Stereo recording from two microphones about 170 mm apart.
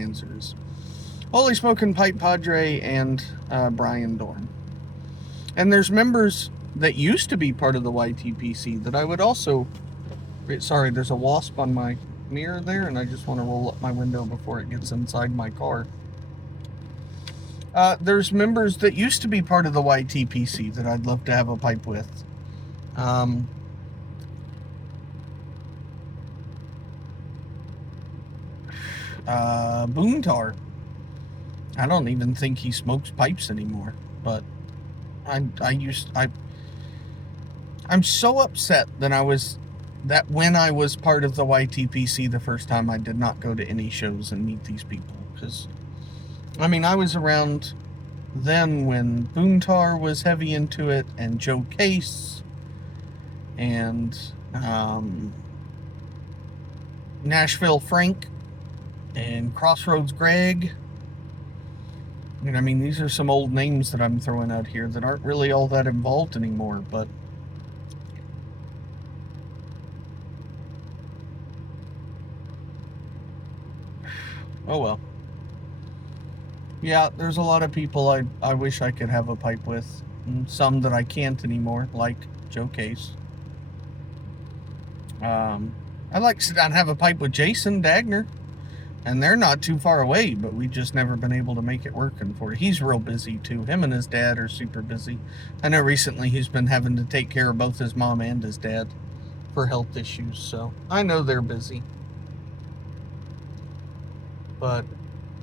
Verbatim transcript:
answers. Holy Smokin' Pipe Padre and uh, Brian Dorn. And there's members that used to be part of the Y T P C that I would also... Sorry, there's a wasp on my mirror there, and I just want to roll up my window before it gets inside my car. Uh, there's members that used to be part of the Y T P C that I'd love to have a pipe with. Um... Uh, Boontar. I don't even think he smokes pipes anymore, but I, I used, I, I'm so upset that I was, that when I was part of the Y T P C the first time, I did not go to any shows and meet these people, because, I mean, I was around then when Boontar was heavy into it, and Joe Case, and, um, Nashville Frank, and Crossroads Greg. And I mean, these are some old names that I'm throwing out here that aren't really all that involved anymore, but oh well. Yeah, there's a lot of people I, I wish I could have a pipe with, and some that I can't anymore, like Joe Case. Um, I'd like to sit down and have a pipe with Jason Dagner. And they're not too far away, but we just never been able to make it work. And for he's real busy too. Him and his dad are super busy. I know recently he's been having to take care of both his mom and his dad for health issues. So I know they're busy. But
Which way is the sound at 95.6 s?
65° left (ahead or behind).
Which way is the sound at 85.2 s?
65° left (ahead or behind).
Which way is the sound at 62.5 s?
70° left (ahead or behind).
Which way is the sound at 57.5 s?
65° left (ahead or behind).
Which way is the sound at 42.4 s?
65° left (ahead or behind).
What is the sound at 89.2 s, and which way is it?
Speech, 65° left (ahead or behind).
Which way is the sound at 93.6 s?
65° left (ahead or behind).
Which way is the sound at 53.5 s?
65° left (ahead or behind).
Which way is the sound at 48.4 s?
65° left (ahead or behind).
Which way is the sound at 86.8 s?
65° left (ahead or behind).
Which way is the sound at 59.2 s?
65° left (ahead or behind).